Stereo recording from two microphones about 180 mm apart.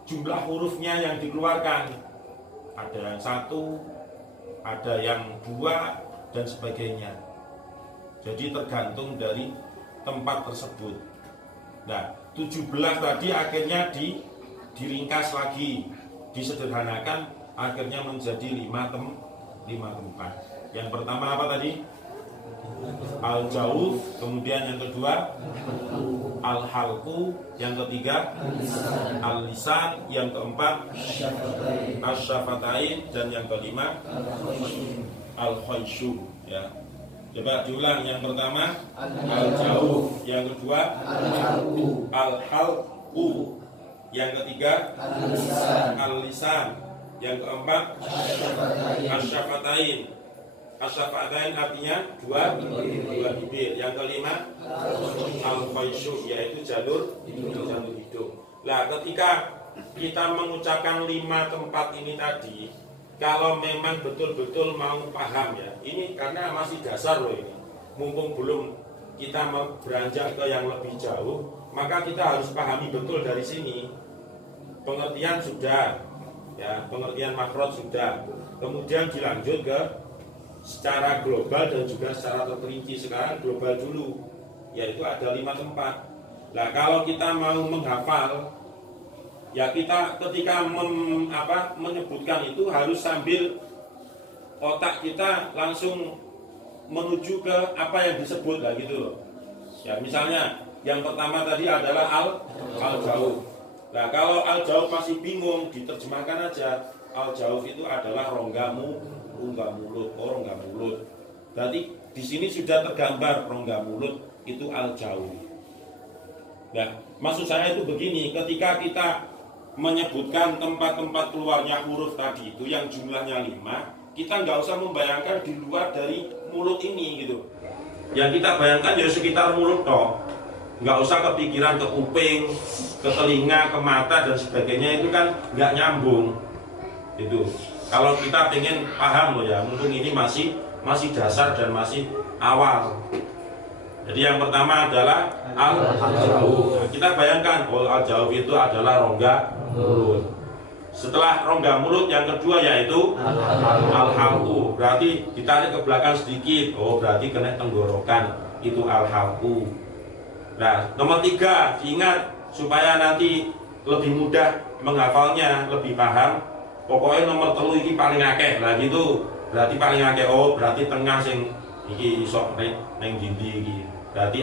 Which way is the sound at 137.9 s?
20° right (ahead or behind).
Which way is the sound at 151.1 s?
15° right (ahead or behind).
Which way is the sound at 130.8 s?
15° right (ahead or behind).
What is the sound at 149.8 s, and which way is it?
A man's voice, 35° right (ahead or behind).